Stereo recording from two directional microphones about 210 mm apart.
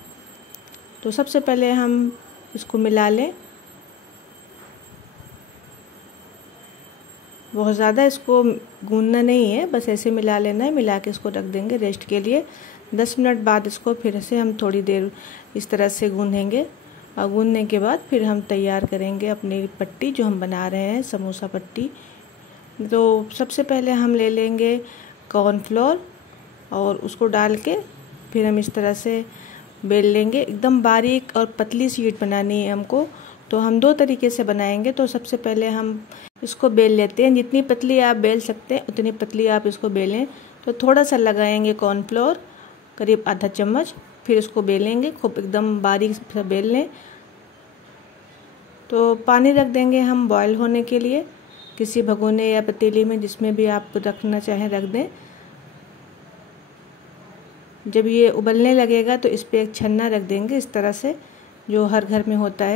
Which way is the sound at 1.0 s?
35° left (ahead or behind).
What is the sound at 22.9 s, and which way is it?
Speech, 35° left (ahead or behind).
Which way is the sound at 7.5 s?
35° left (ahead or behind).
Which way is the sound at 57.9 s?
35° left (ahead or behind).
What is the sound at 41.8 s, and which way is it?
A woman's voice, 35° left (ahead or behind).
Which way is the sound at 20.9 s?
35° left (ahead or behind).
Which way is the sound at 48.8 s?
35° left (ahead or behind).